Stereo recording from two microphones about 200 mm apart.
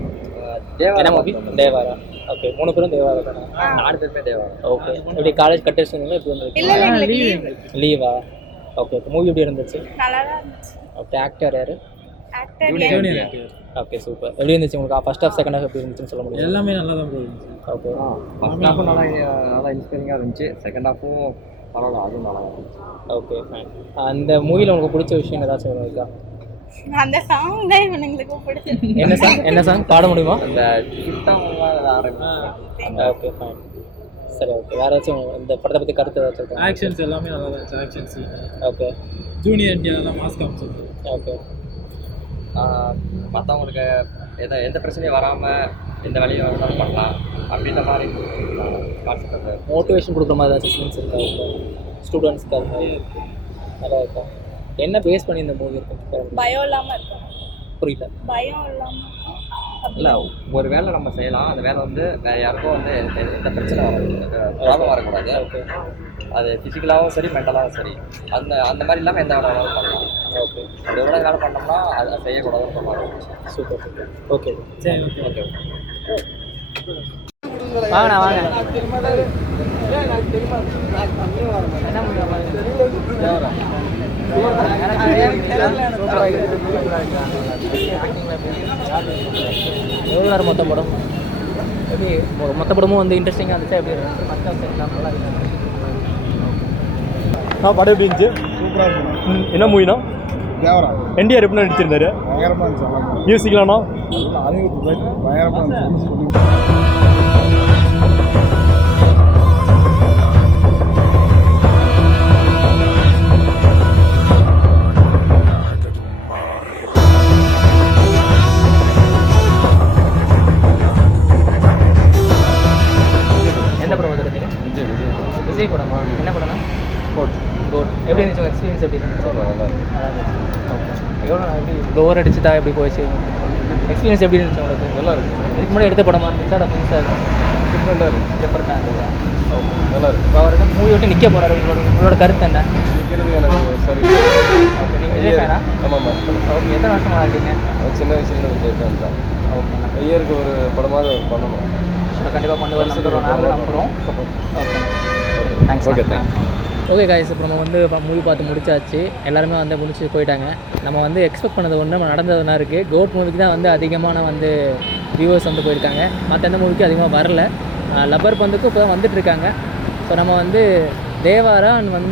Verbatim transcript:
என்ன movie? Devara. Okay, மூணு பேரும் தேவாரா தானே? நாலு பேருமே தேவாரா. ஓகே, எப்படி காலேஜ் கட் அடிச்சீங்களா? எப்படி வந்து இல்ல இல்ல லீவ் லீவா? ஓகே, மூவி எப்படி இருந்துச்சு? நல்லா இருந்துச்சு. ஓகே, ஆக்டர் யாரு? Actor junior actor. Okay, super. எப்படி இருந்துச்சு உங்களுக்கு? ஃபர்ஸ்ட் ஹாஃப் செகண்ட் ஹாஃப் எப்படி இருந்துச்சுன்னு சொல்ல முடியும்? எல்லாமே நல்லா தான் இருந்துச்சு. ஓகே, ஃபர்ஸ்ட் ஹாஃப் நல்லா நல்லா இன்ஸ்பைரிங்கா இருந்துச்சு. செகண்ட் ஹாஃபும் பரவாயில்ல, அதுவும் நல்லா இருந்துச்சு. Okay, fine. அந்த மூவில உங்களுக்கு பிடிச்ச விஷயம் ஏதாச்சும் இருக்கா? அந்த சாங் தான் எனக்கு பிடிச்சது. என்ன சாங்? என்ன சாங் பாட முடியுமா? அந்த கிட்டாங்க ஆரம்பிச்சு. Okay, fine. சரி, ஓகே. வேற ஏதாச்சும் இந்த படத்தை பத்தி கருத்து ஏதாச்சும் இருக்கா? ஆக்ஷன்ஸ் எல்லாமே நல்லா இருந்துச்சு. Action scene. ஓகே. ஜூனியர் இந்தியால மாஸ் காமிச்சது. ஓகே. ஆ மத்தவங்களுக்கு எந்த எந்த பிரச்சனையும் வராம எந்த வேலையும் வராம பண்ணலாம் அப்படின்ற மாதிரி கான்செப்ட். மோட்டிவேஷன் கொடுக்குற மாதிரி ஏதாச்சும் சீன்ஸ் இருக்கா ஸ்டூடெண்ட்ஸ்க்கு? அது மாதிரி நல்லா இருக்கும். என்ன பேஸ் பண்ணி இந்த மூவி இருக்கு? பயம் இல்லாம இருக்கு. புரியல. பயம் இல்லாம இல்லை, ஒரு வேலை நம்ம செய்யலாம். அந்த வேலை வந்து வேற யாருக்கும் வந்து எந்த பிரச்சனை வராது, ப்ராப்ளம் வரக்கூடாது. ஓகே, அது ஃபிசிக்கலாகவும் சரி மென்டலாகவும் சரி அந்த அந்த மாதிரி இல்லாமல் எந்த வேலை வேலை பண்ணலாம். ஓகே, அந்த வேலை வேலை பண்ணோம்னா அதை செய்யக்கூடாதுன்னு சொல்லுவாங்க. Super super. ஓகே சரி ஓகே வாங்கண்ணா வாங்க. என்ன எவ்வளோ நேரம் மொத்த படம்? எப்படி மொத்த படமும் வந்து இன்ட்ரெஸ்டிங்காக இருந்துச்சு? எப்படி இருந்துச்சு? மற்ற நல்லா இருந்துச்சு. ஆ படம் எப்படி இருந்துச்சு? சூப்பராக இருந்துச்சு. என்ன மூவினா? தேவரா. என்டிஆர் எப்படி நடிச்சிருந்தாரு? பயங்கரமாக இருந்துச்சு. மியூசிக்லானா? பயங்கரமாக இருந்துச்சு. விஜய் படமா? என்ன படம்னா? கோட். கோட். எப்படி இருந்துச்சு எக்ஸ்பீரியன்ஸ்? எப்படி இருந்துச்சு? நல்லா இருந்துச்சு. ஓகே, எவ்வளோ எப்படி டோர் அடிச்சுட்டா எப்படி போயிடுச்சு? எக்ஸ்பீரியன்ஸ் எப்படி இருந்துச்சு உங்களுக்கு? நல்லா இருக்கு. இதுக்கு முன்னாடி எடுத்த படமாக இருந்துச்சா? அதை புதுசாக இருக்கும் டிஃப்ரெண்ட்டாக இருக்குது. டிஃப்ரெண்ட்டாக இருந்ததா? ஓகே, நல்லா இருக்குது. இப்போ அவர் வந்து மூவி விட்டு நிற்க போகிறாரு. உங்களோட உங்களோட கருத்து என்ன? நிற்கிறது எனக்கு சரி. ஓகே, நீங்கள் விஜய் ஃபேனா? ஆமாம் ஆமாம். ஓகே, எத்தனை வருஷமாக இருக்கீங்க? சின்ன வயசுலேருந்து விஜய் ஃபேன் தான். ஓகே, ஐயருக்கு ஒரு படமாக பண்ணணும். கண்டிப்பாக பண்ணி வருஷம் நாங்கள் நம்புகிறோம். Okay thanks. Okay thanks. Okay guys, இப்போ நம்ம வந்து மூவி பார்த்து முடிச்சாச்சு. எல்லாருமே வந்து முடிச்சு போயிட்டாங்க. நம்ம வந்து எக்ஸ்பெக்ட் பண்ணது ஒன்று நம்ம நடந்ததுனா இருக்குது. கோட் மூவிக்கு தான் வந்து அதிகமான வந்து வியூவர்ஸ் வந்து போயிருக்காங்க. மற்ற எந்த மூவிக்கு அதிகமாக வரல. லப்பர் பந்துக்கும் இப்போ தான் வந்துட்டுருக்காங்க. ஸோ நம்ம வந்து தேவாரா வந்து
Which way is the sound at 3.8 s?
60° right (ahead or behind).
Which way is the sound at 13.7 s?
30° right (ahead or behind).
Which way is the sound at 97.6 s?
20° left (ahead or behind).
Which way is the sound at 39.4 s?
55° right (ahead or behind).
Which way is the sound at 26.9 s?
40° right (ahead or behind).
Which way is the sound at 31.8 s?
60° right (ahead or behind).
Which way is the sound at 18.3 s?
60° right (ahead or behind).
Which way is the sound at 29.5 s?
65° right (ahead or behind).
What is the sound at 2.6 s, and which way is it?
Speech, 20° right (ahead or behind).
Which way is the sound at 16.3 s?
50° right (ahead or behind).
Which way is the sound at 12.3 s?
50° right (ahead or behind).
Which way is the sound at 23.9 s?
35° right (ahead or behind).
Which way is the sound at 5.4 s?
30° right (ahead or behind).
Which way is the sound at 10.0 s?
40° right (ahead or behind).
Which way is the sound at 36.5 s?
55° right (ahead or behind).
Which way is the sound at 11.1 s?
30° right (ahead or behind).